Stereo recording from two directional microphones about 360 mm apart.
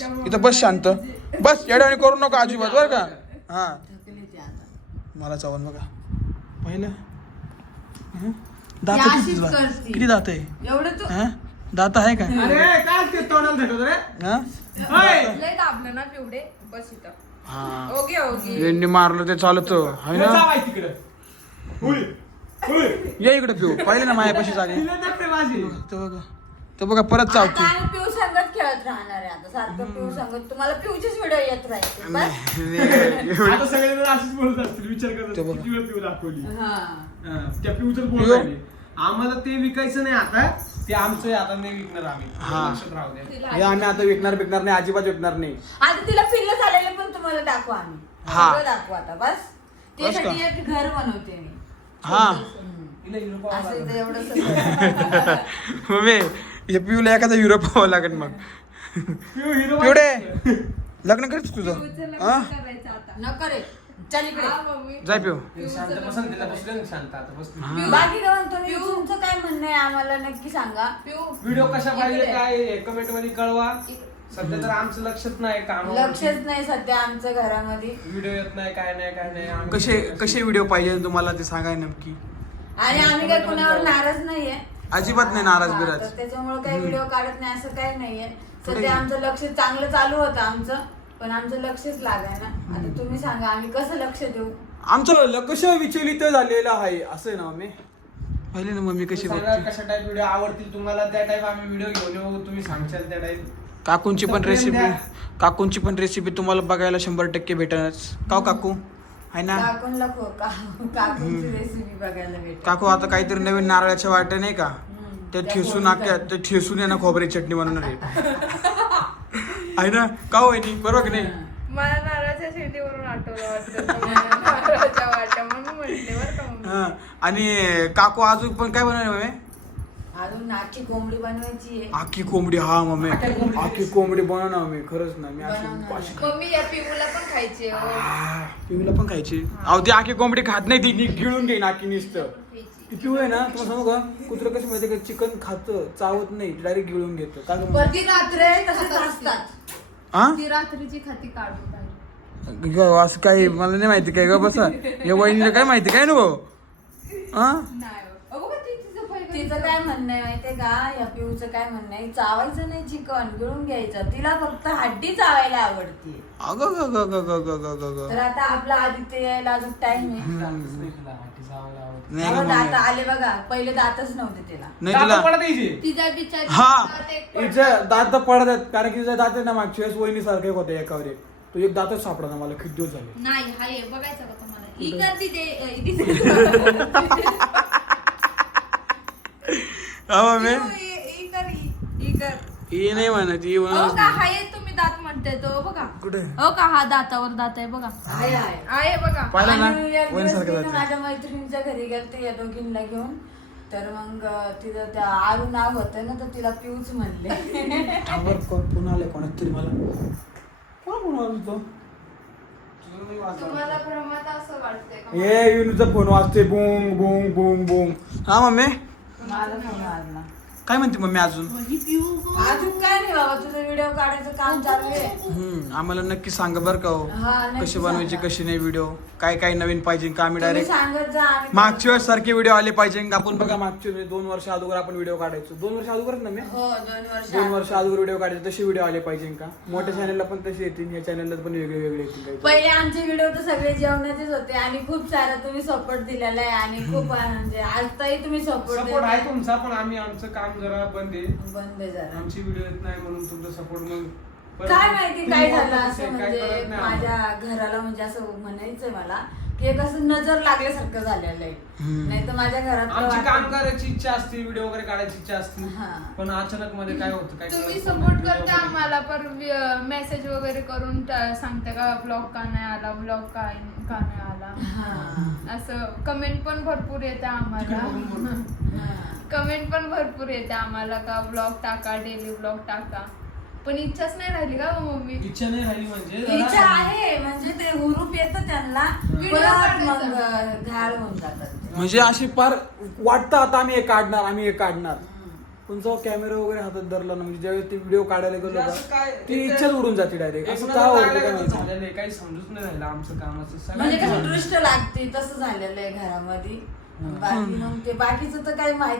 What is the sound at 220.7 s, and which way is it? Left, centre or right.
A man's voice, centre.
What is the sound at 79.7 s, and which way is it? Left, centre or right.
A man's voice, centre.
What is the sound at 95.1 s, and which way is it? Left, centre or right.
Speech, centre.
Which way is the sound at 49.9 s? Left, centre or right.
Centre.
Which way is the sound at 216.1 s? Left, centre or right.
Centre.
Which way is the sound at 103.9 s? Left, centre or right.
Centre.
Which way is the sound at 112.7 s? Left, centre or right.
Centre.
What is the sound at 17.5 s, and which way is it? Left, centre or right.
A man's voice, centre.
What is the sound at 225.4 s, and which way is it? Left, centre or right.
A man's voice, centre.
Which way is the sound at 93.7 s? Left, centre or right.
Centre.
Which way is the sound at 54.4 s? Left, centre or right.
Centre.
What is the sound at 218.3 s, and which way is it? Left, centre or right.
Speech, centre.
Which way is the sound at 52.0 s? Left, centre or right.
Centre.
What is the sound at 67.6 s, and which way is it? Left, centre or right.
Speech, centre.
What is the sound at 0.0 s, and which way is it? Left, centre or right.
A man's voice, centre.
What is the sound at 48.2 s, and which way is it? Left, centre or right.
Speech, centre.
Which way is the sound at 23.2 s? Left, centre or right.
Centre.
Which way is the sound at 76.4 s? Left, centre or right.
Centre.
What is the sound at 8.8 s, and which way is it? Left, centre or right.
A man's voice, centre.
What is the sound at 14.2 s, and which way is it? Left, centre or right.
A man's voice, centre.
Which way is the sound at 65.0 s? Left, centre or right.
Centre.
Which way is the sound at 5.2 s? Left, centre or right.
Centre.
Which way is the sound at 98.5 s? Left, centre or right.
Centre.